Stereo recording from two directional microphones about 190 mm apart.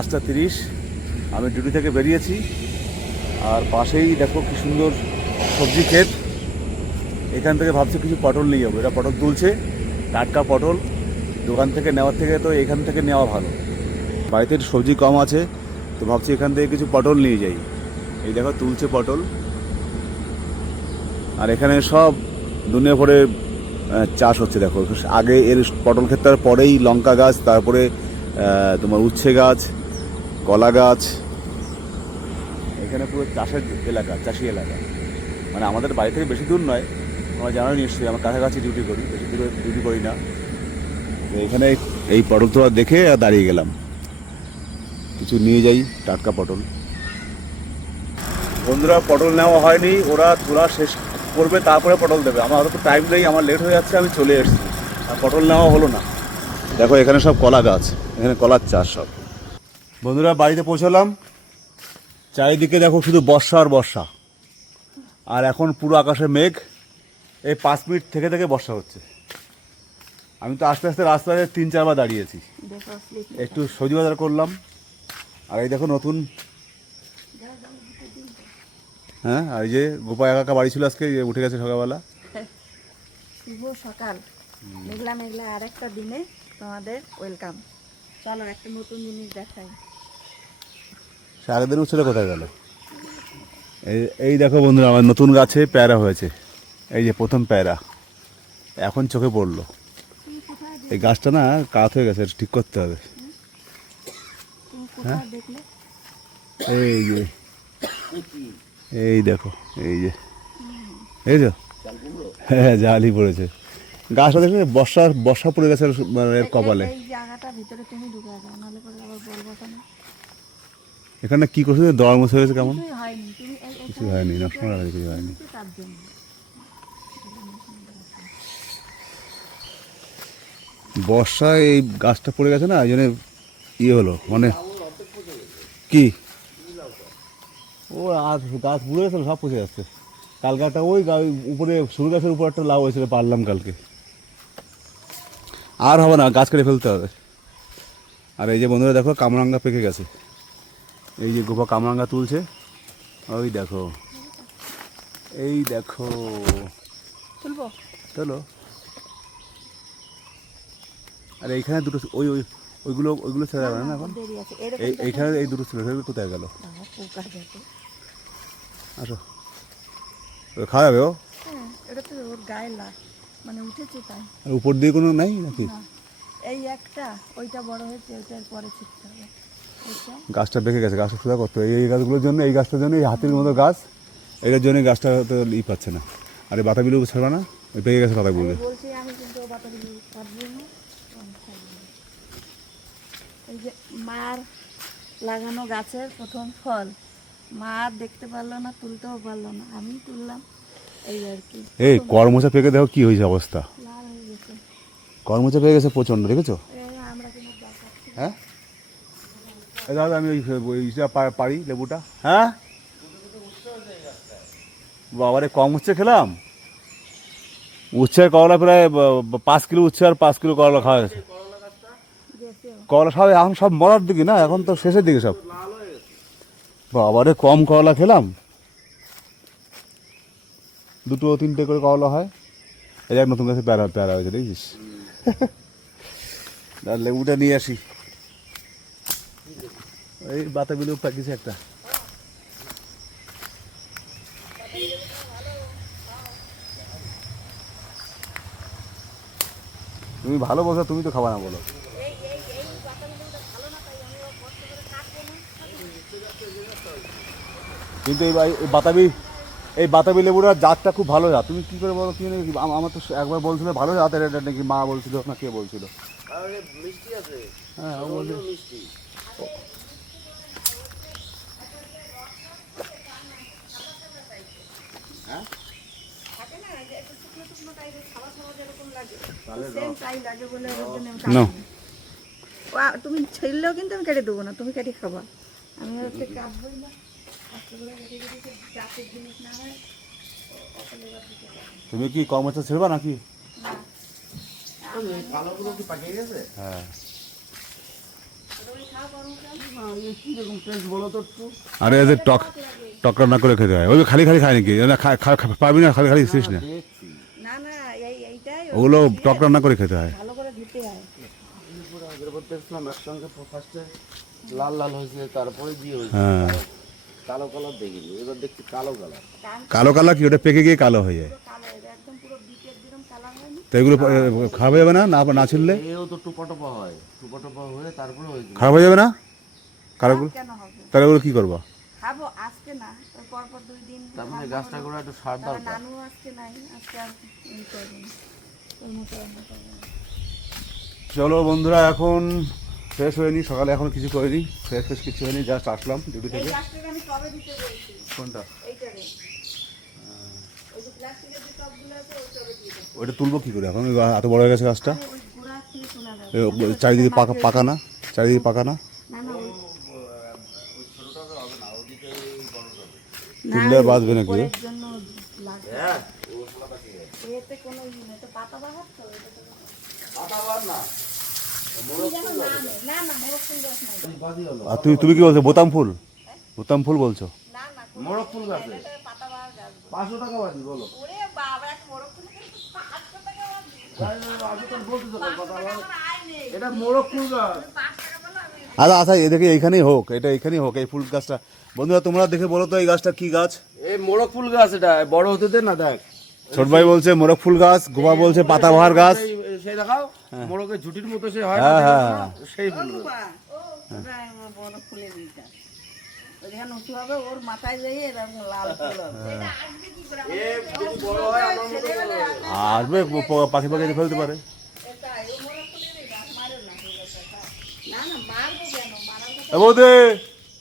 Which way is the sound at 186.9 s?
55° right (ahead or behind).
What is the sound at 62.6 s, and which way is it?
Speech, 45° right (ahead or behind).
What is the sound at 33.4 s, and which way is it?
Speech, centre (ahead or behind).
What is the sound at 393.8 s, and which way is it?
A man's voice, 25° left (ahead or behind).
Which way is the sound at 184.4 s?
35° right (ahead or behind).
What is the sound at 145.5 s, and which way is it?
A man's voice, 30° right (ahead or behind).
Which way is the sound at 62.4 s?
30° right (ahead or behind).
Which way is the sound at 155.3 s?
20° right (ahead or behind).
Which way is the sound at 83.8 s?
25° left (ahead or behind).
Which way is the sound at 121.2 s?
55° right (ahead or behind).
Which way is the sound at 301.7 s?
55° right (ahead or behind).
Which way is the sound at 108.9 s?
55° right (ahead or behind).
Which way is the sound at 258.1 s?
20° right (ahead or behind).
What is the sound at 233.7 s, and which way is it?
Speech, 20° left (ahead or behind).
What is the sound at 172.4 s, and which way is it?
Speech, centre (ahead or behind).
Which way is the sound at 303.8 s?
55° right (ahead or behind).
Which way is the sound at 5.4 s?
45° right (ahead or behind).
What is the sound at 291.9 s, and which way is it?
Speech, 20° right (ahead or behind).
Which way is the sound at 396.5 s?
5° right (ahead or behind).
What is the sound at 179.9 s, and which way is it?
Speech, 25° right (ahead or behind).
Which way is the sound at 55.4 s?
5° right (ahead or behind).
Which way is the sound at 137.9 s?
35° right (ahead or behind).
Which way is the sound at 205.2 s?
20° left (ahead or behind).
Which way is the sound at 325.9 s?
5° left (ahead or behind).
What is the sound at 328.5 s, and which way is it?
Speech, 15° right (ahead or behind).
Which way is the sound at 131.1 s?
50° right (ahead or behind).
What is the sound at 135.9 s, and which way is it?
Speech, 35° right (ahead or behind).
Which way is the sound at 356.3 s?
35° right (ahead or behind).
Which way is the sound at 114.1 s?
35° right (ahead or behind).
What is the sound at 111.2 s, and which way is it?
Speech, 50° right (ahead or behind).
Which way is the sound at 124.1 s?
60° right (ahead or behind).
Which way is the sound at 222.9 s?
Centre (ahead or behind).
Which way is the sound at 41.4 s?
50° right (ahead or behind).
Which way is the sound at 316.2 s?
50° right (ahead or behind).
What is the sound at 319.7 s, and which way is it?
Speech, 55° right (ahead or behind).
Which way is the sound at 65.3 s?
10° right (ahead or behind).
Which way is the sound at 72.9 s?
20° right (ahead or behind).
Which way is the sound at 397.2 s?
10° right (ahead or behind).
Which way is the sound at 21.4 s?
10° right (ahead or behind).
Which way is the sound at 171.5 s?
Centre (ahead or behind).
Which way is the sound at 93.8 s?
50° right (ahead or behind).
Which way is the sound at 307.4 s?
50° right (ahead or behind).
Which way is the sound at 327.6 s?
15° left (ahead or behind).